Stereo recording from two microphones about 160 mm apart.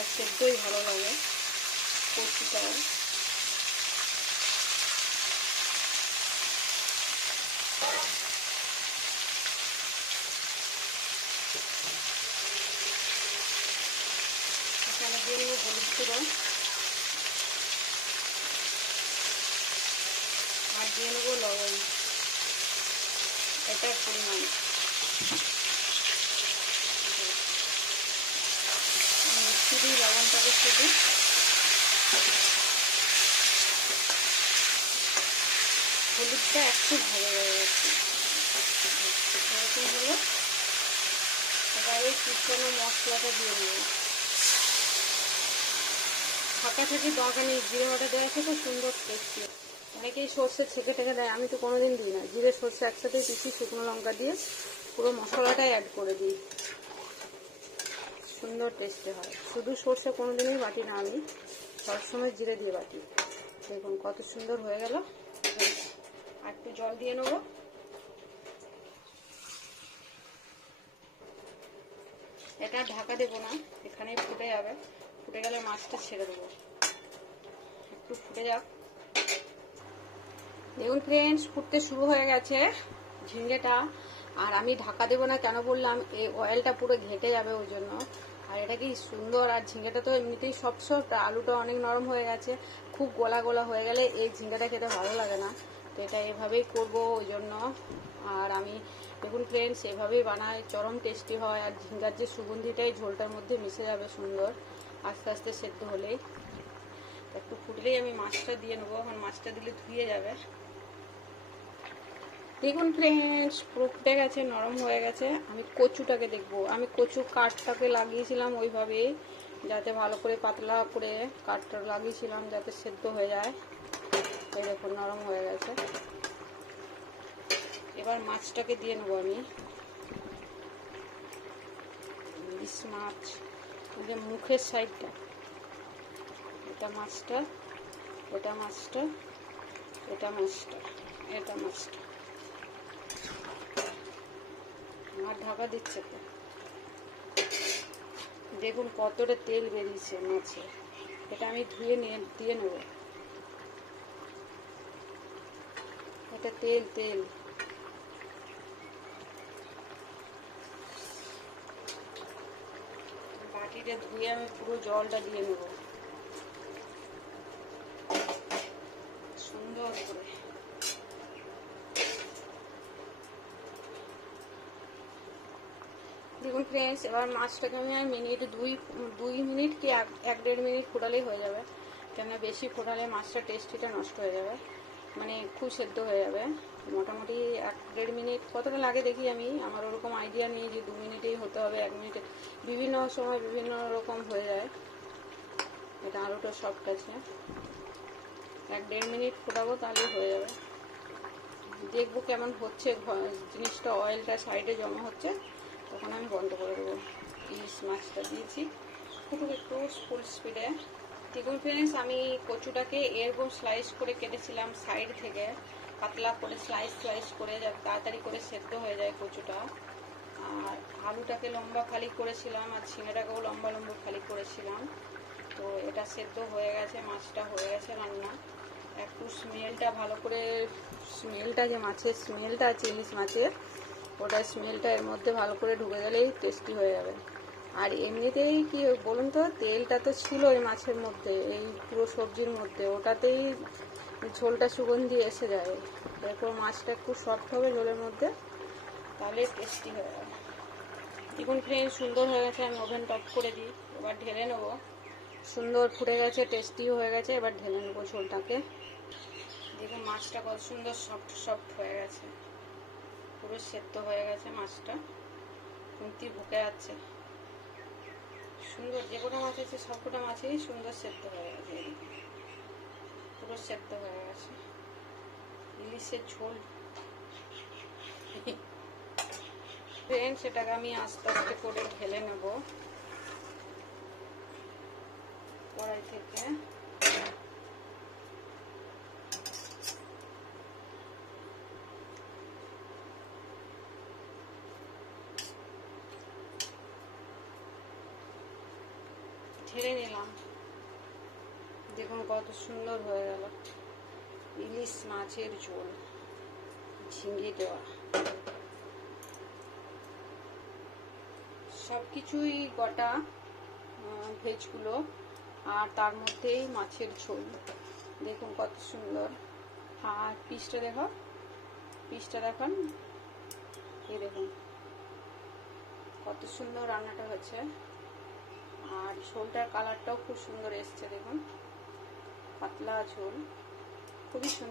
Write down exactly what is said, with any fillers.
সেদ্ধই ভালো লাগে কচুটা। এখানে দিয়ে দেবো হলুদ গুঁড়ো আর দিয়ে নেবো লবণ, এটার পরিমাণ। মিষ্টি দিই লবণটাকে শুধু। হলুদটা একটু ভালো হয়ে গেছে, এরকম হলো। এবারে কুচানো মশলাটা দিয়ে নেব। ফাঁকা থাকি দরকার নেই, জিরে বাটা দেওয়া আছে, খুব সুন্দর টেস্টি। অনেকেই সর্ষে ছেঁকে টেকে দেয়, আমি তো কোনোদিন দিই না। জিরে সর্ষে একসাথে পিষি শুকনো লঙ্কা দিয়ে পুরো মশলাটাই অ্যাড করে দিই, সুন্দর টেস্টে হয়। শুধু সর্ষে কোনোদিনই বাটি না, আমি সবসময় জিরে দিয়ে বাটি। দেখুন কত সুন্দর হয়ে গেল। আর একটু জল দিয়ে নেবো। এটা ঢাকা দেবো না, এখানেই ফুটে যাবে। ফুটে গেলে মাছটা ছেড়ে দেবো, একটু ফুটে যাক। দেখুন ফ্রেন্ডস, ফুটতে শুরু হয়ে গেছে ঝিঙ্গেটা। আর আমি ঢাকা দেবো না কেন বললাম, এই অয়েলটা পুরো ঘেটে যাবে ওই জন্য। আর এটা কি সুন্দর। আর ঝিঙ্গেটা তো এমনিতেই সব সব, আলুটা অনেক নরম হয়ে গেছে। খুব গোলা গোলা হয়ে গেলে এই ঝিঙ্গাটা খেতে ভালো লাগে না, তো এটা এভাবেই করবো ওই জন্য। আর আমি দেখুন ফ্রেন্ডস এভাবেই বানাই, চরম টেস্টি হয়। আর ঝিঙ্গার যে সুগন্ধিটাই ঝোলটার মধ্যে মিশে যাবে সুন্দর, আস্তে আস্তে সেদ্ধ হলেই। একটু ফুটলেই আমি মাছটা দিয়ে নেবো। এখন মাছটা দিলে ধুয়ে যাবে। দেখুন ফ্রেন্ডস পুরো ফুটে গেছে, নরম হয়ে গেছে। আমি কচুটাকে দেখবো। আমি কচু কাঠটাকে লাগিয়েছিলাম ওইভাবে, যাতে ভালো করে পাতলা করে কাঠটা লাগিয়েছিলাম যাতে সেদ্ধ হয়ে যায়। এই দেখুন নরম হয়ে গেছে। এবার মাছটাকে দিয়ে নেবো আমি। ইলিশ মাছ, যে মুখের সাইডটা, এটা মাছটা, এটা মাছটা, এটা মাছটা, এটা মাছটা। আর ঢাকা দিচ্ছে তো। দেখুন কতটা তেল বেরিয়েছে মাছে। এটা আমি ধুয়ে নিয়ে দিয়ে নেব। এটা তেল তেল বাটিতে ধুয়ে আমি পুরো জলটা দিয়ে নেব সুন্দর করে। দেখুন ফ্রেন্ডস, এবার মাছটাকে আমি আর মিনিট দুই দুই মিনিট কি এক এক দেড় মিনিট ফোটালেই হয়ে যাবে, কেননা বেশি ফোটালে মাছটা টেস্টিটা নষ্ট হয়ে যাবে, মানে খুব সেদ্ধ হয়ে যাবে। মোটামুটি এক দেড় মিনিট কতটা লাগে দেখি আমি, আমার ওরকম আইডিয়া নেই যে দু মিনিটেই হতে হবে, এক মিনিটে বিভিন্ন সময় বিভিন্ন রকম হয়ে যায়। এটা আলুটা সফট আছে, এক দেড় মিনিট ফোটাবো তাহলে হয়ে যাবে। দেখবো কেমন হচ্ছে, জিনিসটা অয়েলটা সাইডে জমা হচ্ছে, তখন আমি বন্ধ করে দেবো। ইলিশ মাছটা দিয়েছি ফুটুক একটু ফুল স্পিডে। দেখুন ফ্রেন্ডস, আমি কচুটাকে এরকম স্লাইস করে কেটেছিলাম সাইড থেকে, পাতলা করে স্লাইস স্লাইস করে, যাতে তাড়াতাড়ি করে সেদ্ধ হয়ে যায় কচুটা। আর আলুটাকে লম্বা ফালি করেছিলাম, আর ঝিঙেটাকেও লম্বা লম্বা ফালি করেছিলাম। তো এটা সেদ্ধ হয়ে গেছে, মাছটা হয়ে গেছে রান্না। একটু স্মেলটা ভালো করে, স্মেলটা যে মাছের স্মেলটা আছে ইলিশ মাছের, ওটা স্মেলটা এর মধ্যে ভালো করে ঢুকে গেলেই টেস্টি হয়ে যাবে। আর এমনিতেই কি বলুন তো, তেলটা তো ছিল এই মাছের মধ্যে, এই পুরো সবজির মধ্যে, ওটাতেই ঝোলটা সুগন্ধি এসে যায়। এরপর মাছটা একটু সফট হবে ঝোলের মধ্যে, তাহলে টেস্টি হয়ে যাবে। দেখুন ফ্রেন্ড, সুন্দর হয়ে গেছে, আমি ওভেন অফ করে দিই। এবার ঢেলে নেবো, সুন্দর ফুটে গেছে, টেস্টি হয়ে গেছে। এবার ঢেলে নেবো ঝোলটাকে। দেখুন মাছটা কত সুন্দর সফট সফট হয়ে গেছে, পুরো সেদ্ধ হয়ে গেছে মাছটা, খুন্তি ভুকে যাচ্ছে সুন্দর। যে কটা মাছ আছে সবকটা মাছই সুন্দর সেদ্ধ হয়ে গেছে, পুরো সেদ্ধ হয়ে গেছে। ইলিশের ঝোল ফ্রেন্ড, সেটাকে আমি আস্তে আস্তে করে ঢেলে নেব কড়াই থেকে। ঢেলে নিলাম, দেখুন কত সুন্দর হয়ে গেল ইলিশ মাছের ঝোল, ঝিঙে দেওয়া। সব কিছুই গোটা ভেজগুলো, আর তার মধ্যেই মাছের ঝোল। দেখুন কত সুন্দর। আর পিসটা দেখো, পিসটা দেখুন, এই দেখুন কত সুন্দর রান্নাটা হচ্ছে। আর ঝোলটার কালারটাও খুব সুন্দর এসছে, দেখুন পাতলা ঝোল, খুবই সুন্দর।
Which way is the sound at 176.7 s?
20° left (ahead or behind).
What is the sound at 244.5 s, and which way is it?
Speech, 20° left (ahead or behind).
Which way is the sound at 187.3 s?
30° left (ahead or behind).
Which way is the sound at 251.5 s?
35° left (ahead or behind).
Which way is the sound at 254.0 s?
40° left (ahead or behind).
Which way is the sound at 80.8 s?
25° left (ahead or behind).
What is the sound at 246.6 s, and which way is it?
Speech, 20° left (ahead or behind).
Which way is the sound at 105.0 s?
30° left (ahead or behind).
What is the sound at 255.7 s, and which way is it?
Speech, 20° left (ahead or behind).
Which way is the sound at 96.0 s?
30° left (ahead or behind).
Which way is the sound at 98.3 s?
30° left (ahead or behind).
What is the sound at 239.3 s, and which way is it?
Speech, 20° left (ahead or behind).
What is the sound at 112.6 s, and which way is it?
A woman's voice, 25° left (ahead or behind).